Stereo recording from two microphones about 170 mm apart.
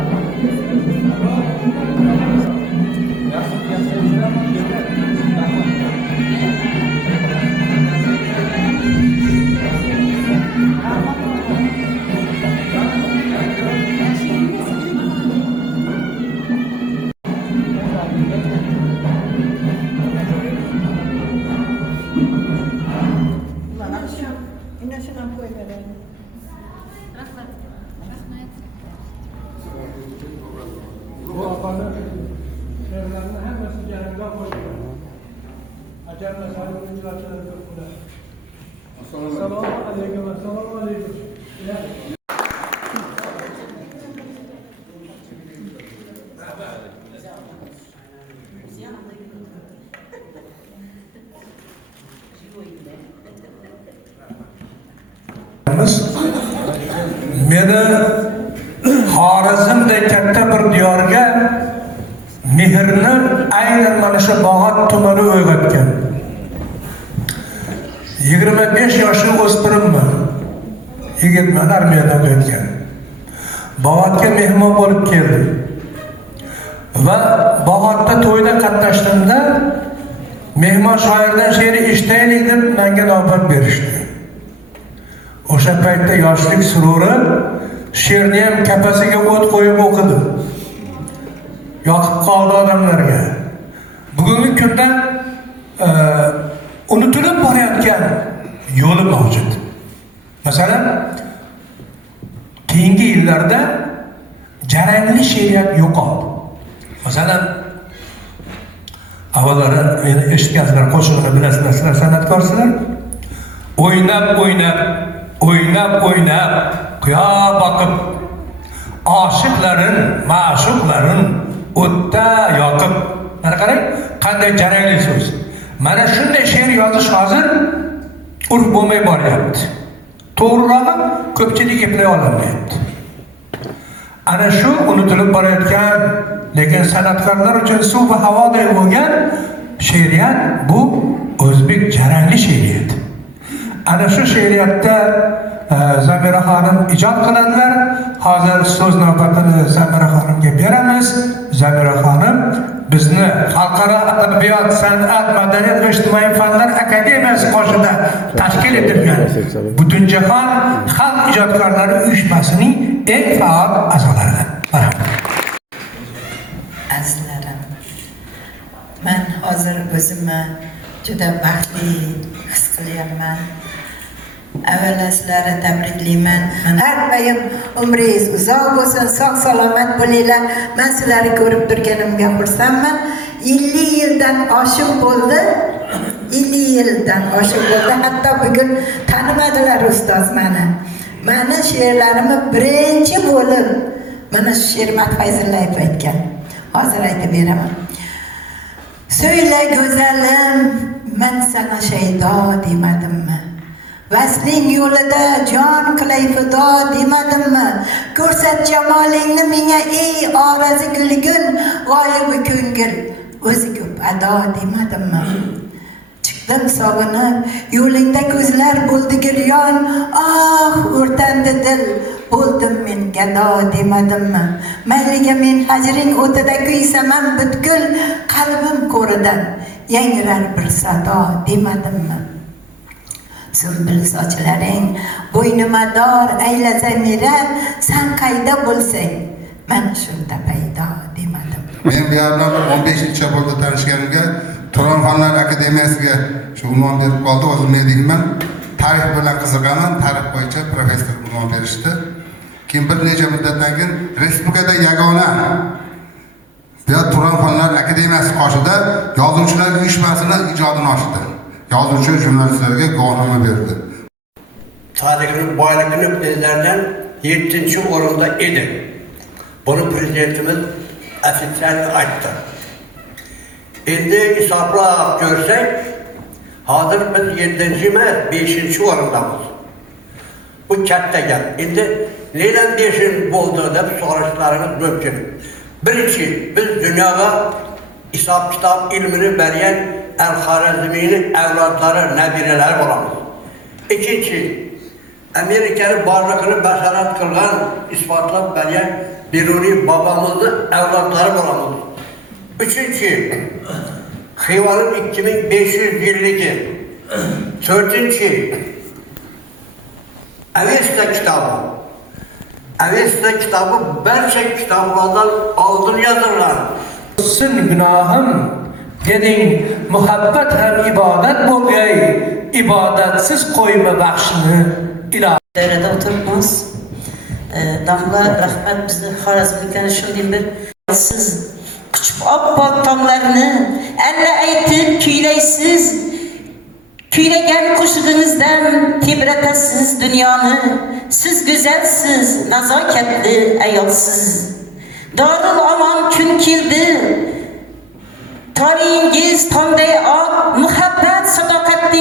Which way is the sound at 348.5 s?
35° right (ahead or behind).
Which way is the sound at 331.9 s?
35° right (ahead or behind).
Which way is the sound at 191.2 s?
40° right (ahead or behind).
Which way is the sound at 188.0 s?
40° right (ahead or behind).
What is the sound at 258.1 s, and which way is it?
A man's voice, 40° right (ahead or behind).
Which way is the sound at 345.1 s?
35° right (ahead or behind).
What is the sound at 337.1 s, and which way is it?
Speech, 35° right (ahead or behind).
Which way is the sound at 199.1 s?
40° right (ahead or behind).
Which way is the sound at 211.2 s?
35° right (ahead or behind).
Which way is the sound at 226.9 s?
35° right (ahead or behind).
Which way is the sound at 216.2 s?
35° right (ahead or behind).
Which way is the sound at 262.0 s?
40° right (ahead or behind).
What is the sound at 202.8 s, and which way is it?
A man's voice, 35° right (ahead or behind).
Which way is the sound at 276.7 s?
40° right (ahead or behind).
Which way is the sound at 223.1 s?
35° right (ahead or behind).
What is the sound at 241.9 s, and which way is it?
A man's voice, 40° right (ahead or behind).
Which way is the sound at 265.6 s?
40° right (ahead or behind).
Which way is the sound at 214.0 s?
35° right (ahead or behind).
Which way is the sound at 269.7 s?
40° right (ahead or behind).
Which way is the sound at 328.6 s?
35° right (ahead or behind).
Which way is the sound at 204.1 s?
35° right (ahead or behind).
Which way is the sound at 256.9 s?
40° right (ahead or behind).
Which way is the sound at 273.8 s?
40° right (ahead or behind).